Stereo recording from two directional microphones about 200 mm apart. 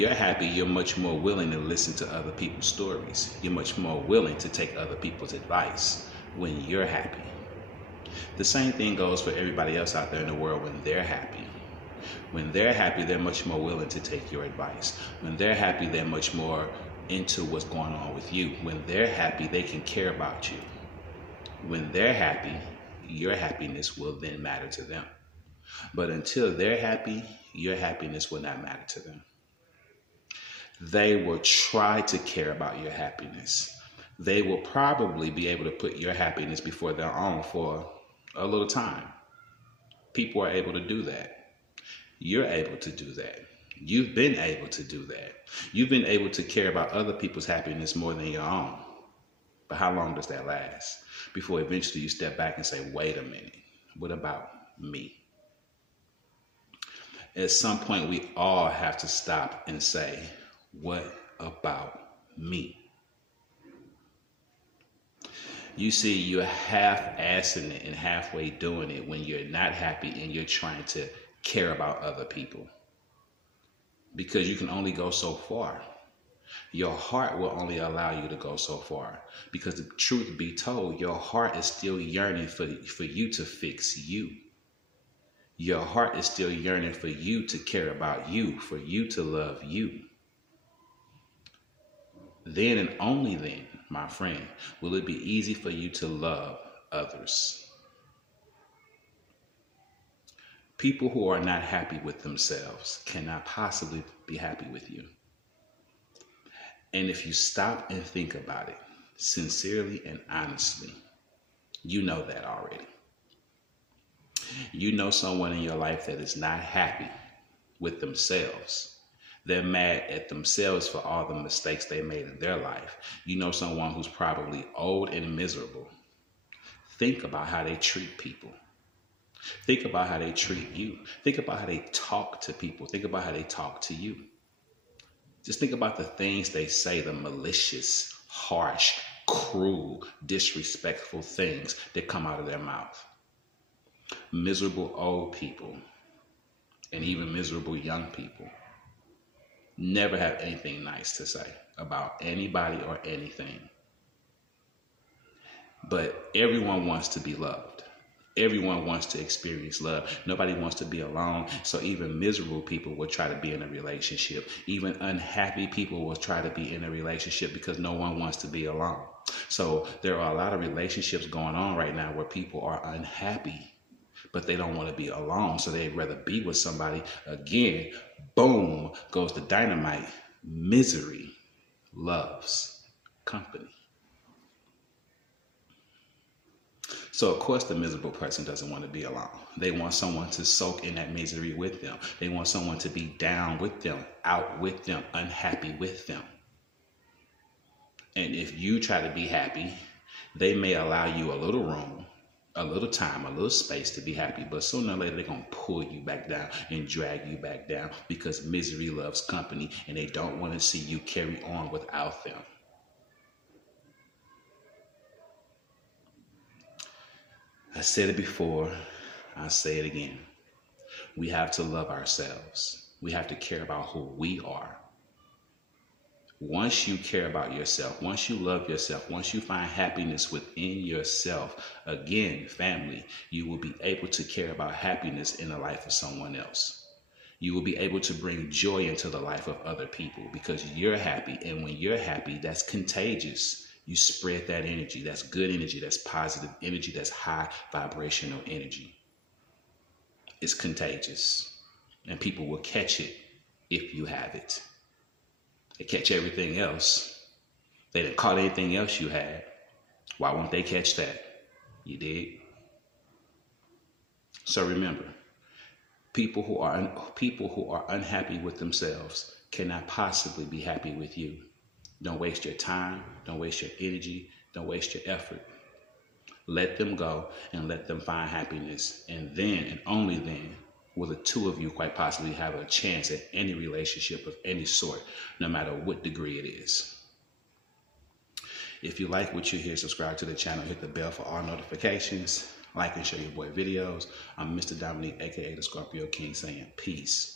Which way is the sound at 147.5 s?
20° left (ahead or behind).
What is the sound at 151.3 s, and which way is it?
Speech, 20° left (ahead or behind).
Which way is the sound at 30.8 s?
20° left (ahead or behind).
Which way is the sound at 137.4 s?
20° left (ahead or behind).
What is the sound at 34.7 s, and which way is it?
Speech, 20° left (ahead or behind).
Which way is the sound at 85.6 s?
15° left (ahead or behind).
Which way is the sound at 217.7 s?
15° left (ahead or behind).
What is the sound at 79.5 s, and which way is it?
Speech, 20° left (ahead or behind).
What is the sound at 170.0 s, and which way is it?
Speech, 20° left (ahead or behind).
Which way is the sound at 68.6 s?
15° left (ahead or behind).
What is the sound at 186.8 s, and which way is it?
A man's voice, 15° left (ahead or behind).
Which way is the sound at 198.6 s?
15° left (ahead or behind).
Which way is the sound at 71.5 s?
20° left (ahead or behind).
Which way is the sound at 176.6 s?
20° left (ahead or behind).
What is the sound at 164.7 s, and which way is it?
Speech, 20° left (ahead or behind).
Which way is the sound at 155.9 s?
20° left (ahead or behind).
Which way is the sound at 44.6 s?
20° left (ahead or behind).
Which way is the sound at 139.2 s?
20° left (ahead or behind).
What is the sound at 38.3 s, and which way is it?
Speech, 15° left (ahead or behind).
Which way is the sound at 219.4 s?
20° left (ahead or behind).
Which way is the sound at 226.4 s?
20° left (ahead or behind).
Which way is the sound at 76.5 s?
20° left (ahead or behind).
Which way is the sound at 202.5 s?
20° left (ahead or behind).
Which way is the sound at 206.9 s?
20° left (ahead or behind).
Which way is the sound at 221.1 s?
20° left (ahead or behind).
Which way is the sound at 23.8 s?
20° left (ahead or behind).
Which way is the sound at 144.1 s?
20° left (ahead or behind).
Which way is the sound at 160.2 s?
20° left (ahead or behind).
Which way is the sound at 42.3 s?
15° left (ahead or behind).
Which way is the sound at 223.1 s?
20° left (ahead or behind).